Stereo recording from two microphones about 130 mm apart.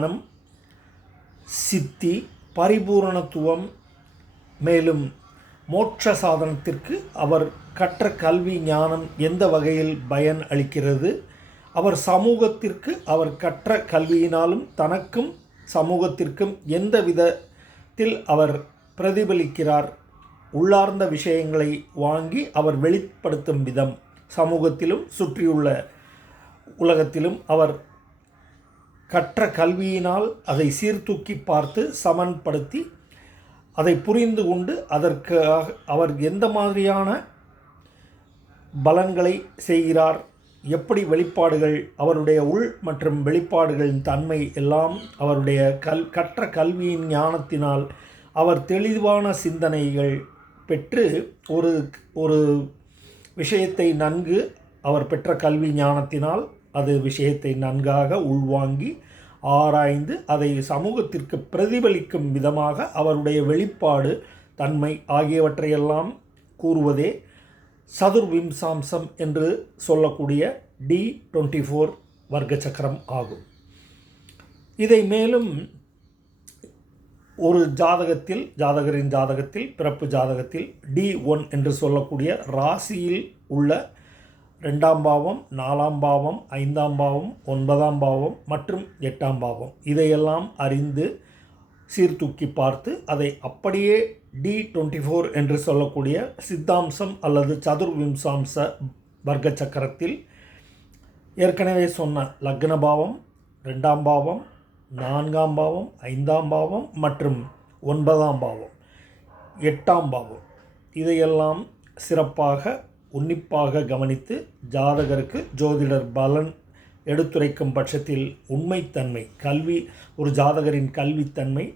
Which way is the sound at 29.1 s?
15° right (ahead or behind).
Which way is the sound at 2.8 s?
25° right (ahead or behind).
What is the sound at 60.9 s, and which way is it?
Speech, 15° right (ahead or behind).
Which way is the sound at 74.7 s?
10° right (ahead or behind).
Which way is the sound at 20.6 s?
15° right (ahead or behind).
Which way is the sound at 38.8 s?
10° right (ahead or behind).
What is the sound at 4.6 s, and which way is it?
Speech, 15° right (ahead or behind).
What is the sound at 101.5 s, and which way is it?
Speech, 15° right (ahead or behind).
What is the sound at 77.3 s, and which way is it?
Speech, 15° right (ahead or behind).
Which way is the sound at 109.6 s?
15° right (ahead or behind).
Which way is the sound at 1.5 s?
15° right (ahead or behind).